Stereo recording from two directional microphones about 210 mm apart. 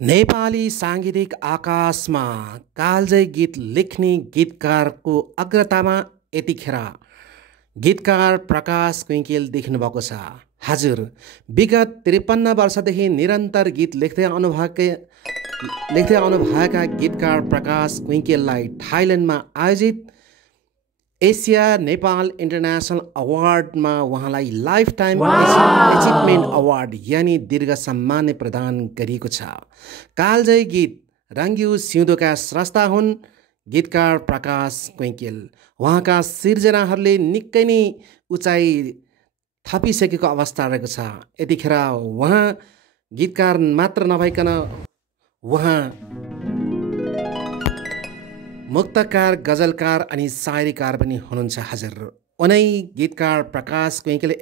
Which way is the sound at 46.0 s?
Centre (ahead or behind).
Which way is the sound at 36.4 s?
50° right (ahead or behind).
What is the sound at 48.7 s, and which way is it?
Speech, 55° right (ahead or behind).